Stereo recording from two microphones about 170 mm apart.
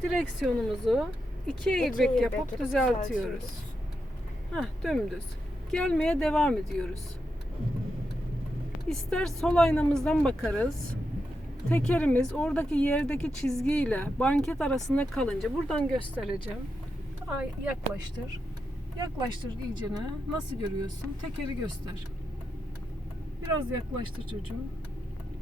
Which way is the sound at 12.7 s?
5° left (ahead or behind).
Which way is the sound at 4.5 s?
Centre (ahead or behind).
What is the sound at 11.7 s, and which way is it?
Speech, 5° left (ahead or behind).